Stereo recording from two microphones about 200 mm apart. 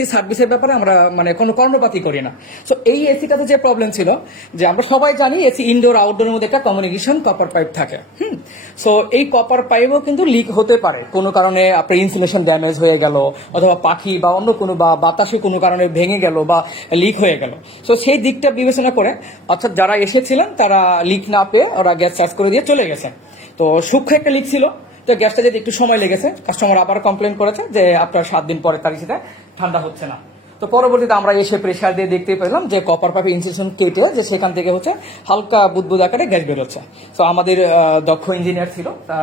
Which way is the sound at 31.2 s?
20° left (ahead or behind).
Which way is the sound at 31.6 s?
Centre (ahead or behind).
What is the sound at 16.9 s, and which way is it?
A woman's voice, 35° left (ahead or behind).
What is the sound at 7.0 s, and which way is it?
A woman's voice, 50° left (ahead or behind).